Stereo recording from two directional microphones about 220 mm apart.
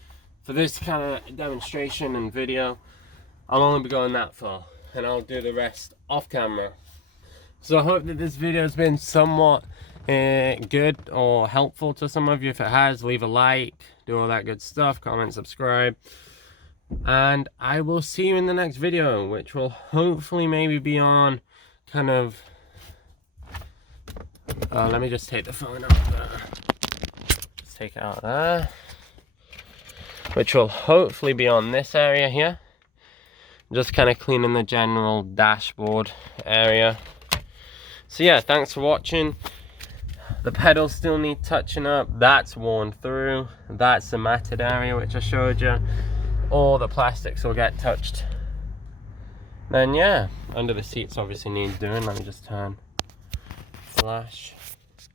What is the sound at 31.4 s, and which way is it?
Speech, 10° left (ahead or behind).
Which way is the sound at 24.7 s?
55° left (ahead or behind).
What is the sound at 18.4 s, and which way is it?
Speech, 55° left (ahead or behind).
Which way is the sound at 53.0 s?
90° right.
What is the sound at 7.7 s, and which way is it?
A man's voice, 50° left (ahead or behind).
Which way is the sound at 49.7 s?
15° right (ahead or behind).